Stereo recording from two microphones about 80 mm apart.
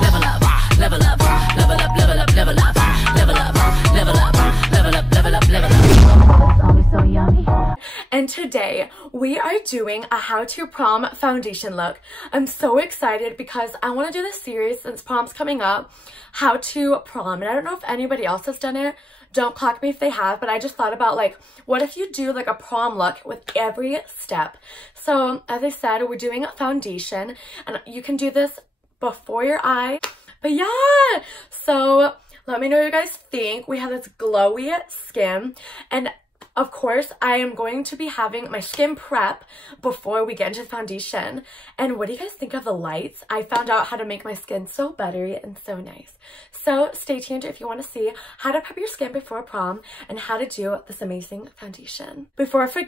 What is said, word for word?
level up, level up, level up, level up, level up, level up, level up, level up, level up, level up. It's always so yummy. And today we are doing a how to prom foundation look. I'm so excited because I want to do this series since prom's coming up, how to prom, and I don't know if anybody else has done it. Don't clock me if they have, but I just thought about, like, what if you do like a prom look with every step? So as I said, we're doing a foundation, and you can do this before your eye. But yeah, so let me know what you guys think. We have this glowy skin, and of course I am going to be having my skin prep before we get into the foundation. And what do you guys think of the lights? I found out how to make my skin so buttery and so nice. So stay tuned if you want to see how to prep your skin before prom and how to do this amazing foundation. Before I forget,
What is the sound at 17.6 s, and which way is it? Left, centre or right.
A woman's voice, centre.